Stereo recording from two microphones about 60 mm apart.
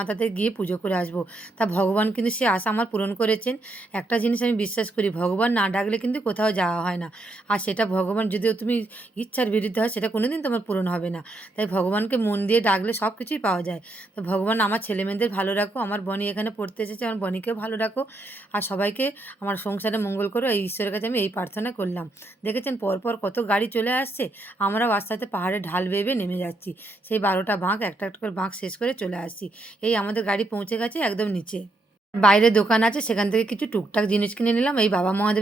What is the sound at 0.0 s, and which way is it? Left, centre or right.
Speech, left.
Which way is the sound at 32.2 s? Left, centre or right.
Centre.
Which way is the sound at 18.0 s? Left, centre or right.
Left.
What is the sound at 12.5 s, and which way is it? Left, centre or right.
Speech, left.